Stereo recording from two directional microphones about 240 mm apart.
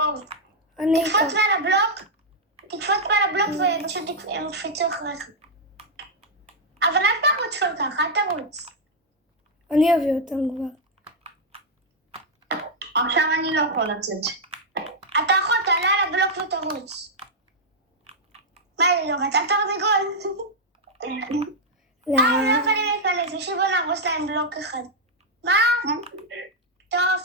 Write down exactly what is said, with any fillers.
אני תקפוץ מעל הבלוק, תקפוץ מעל הבלוק ופשוט הם יקפצו אחריך. אבל אל תרוץ כל כך, אל תרוץ. אני אביא אותם כבר. עכשיו אני לא יכול לצאת. אתה יכול, תעלה על הבלוק ותרוץ. מה, אני לא רצה תרנגול? לא. אה, לא יכולים להיכנס, ושבוא נרוץ להם בלוק אחד. מה? טוב.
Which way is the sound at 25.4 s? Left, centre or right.
Right.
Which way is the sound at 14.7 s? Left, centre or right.
Right.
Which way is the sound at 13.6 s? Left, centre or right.
Right.